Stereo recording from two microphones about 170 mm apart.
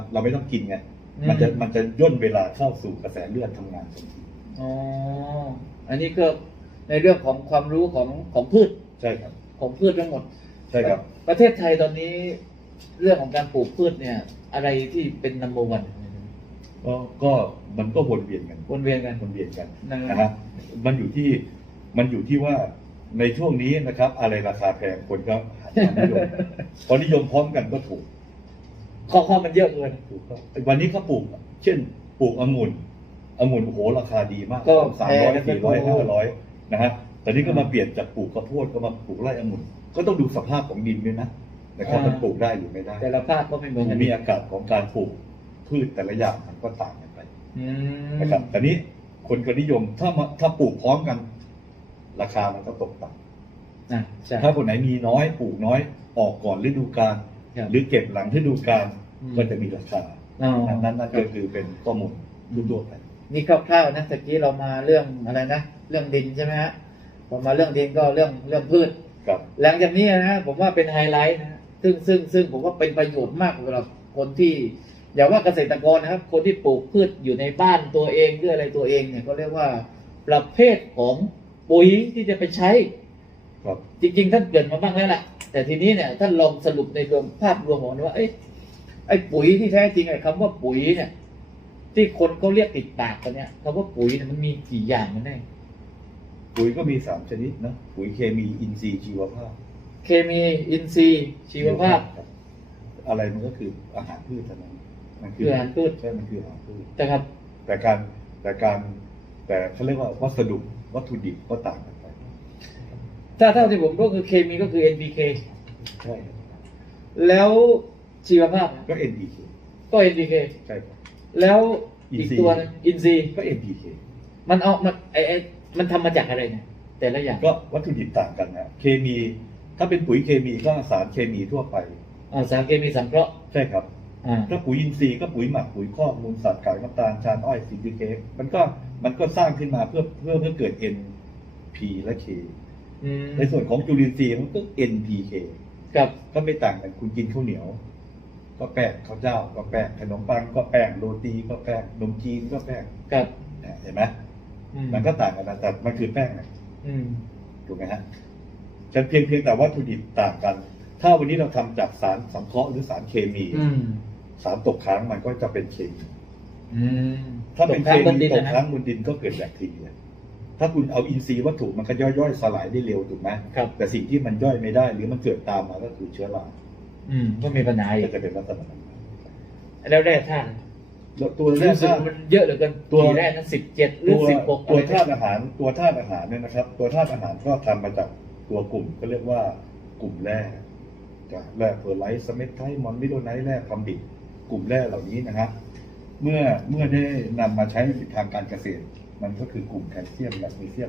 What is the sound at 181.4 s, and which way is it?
A man's voice, 15° right (ahead or behind).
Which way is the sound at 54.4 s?
10° right (ahead or behind).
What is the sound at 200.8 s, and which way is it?
A man's voice, 15° right (ahead or behind).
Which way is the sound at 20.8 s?
10° right (ahead or behind).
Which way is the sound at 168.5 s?
10° right (ahead or behind).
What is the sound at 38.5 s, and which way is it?
A man's voice, 10° left (ahead or behind).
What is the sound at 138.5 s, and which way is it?
A man's voice, 10° right (ahead or behind).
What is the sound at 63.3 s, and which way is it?
Speech, 20° left (ahead or behind).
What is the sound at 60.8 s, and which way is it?
Speech, 10° right (ahead or behind).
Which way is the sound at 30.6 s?
10° right (ahead or behind).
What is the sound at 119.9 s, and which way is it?
Speech, 15° left (ahead or behind).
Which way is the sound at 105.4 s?
15° left (ahead or behind).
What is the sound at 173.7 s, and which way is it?
A man's voice, 10° right (ahead or behind).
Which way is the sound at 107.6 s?
10° right (ahead or behind).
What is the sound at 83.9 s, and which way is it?
Speech, 15° left (ahead or behind).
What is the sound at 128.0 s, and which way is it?
A man's voice, 10° right (ahead or behind).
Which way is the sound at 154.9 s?
10° right (ahead or behind).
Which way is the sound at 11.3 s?
20° left (ahead or behind).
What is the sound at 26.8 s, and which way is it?
A man's voice, 10° right (ahead or behind).